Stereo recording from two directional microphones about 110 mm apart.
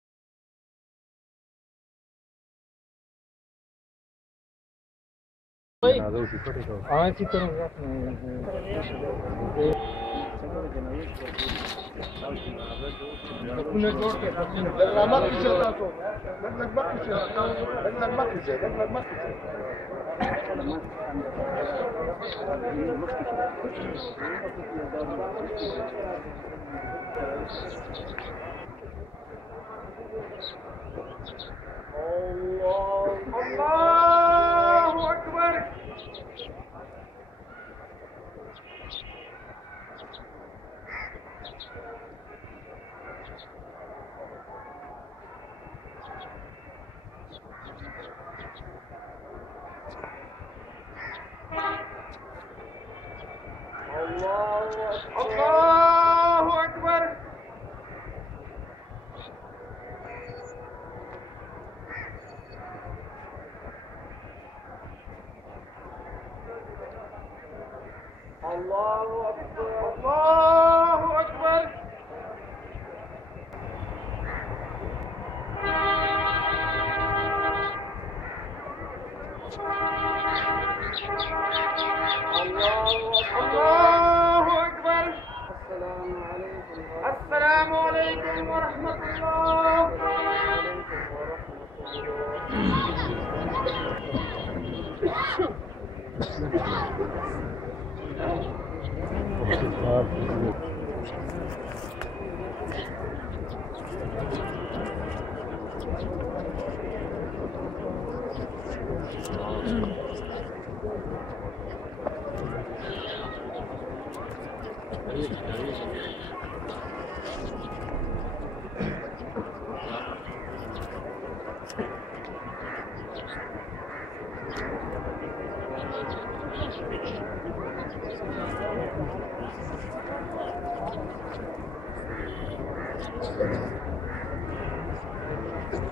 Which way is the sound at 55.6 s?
35° right (ahead or behind).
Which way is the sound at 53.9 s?
25° right (ahead or behind).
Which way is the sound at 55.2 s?
20° right (ahead or behind).